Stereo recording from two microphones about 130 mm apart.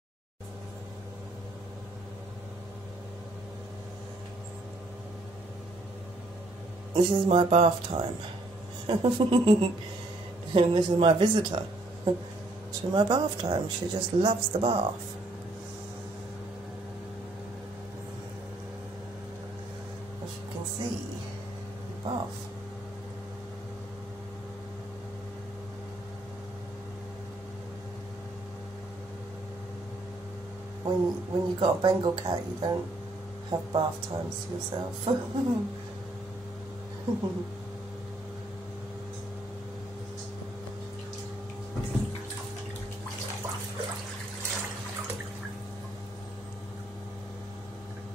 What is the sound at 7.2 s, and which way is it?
Speech, 45° right (ahead or behind).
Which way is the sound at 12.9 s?
30° right (ahead or behind).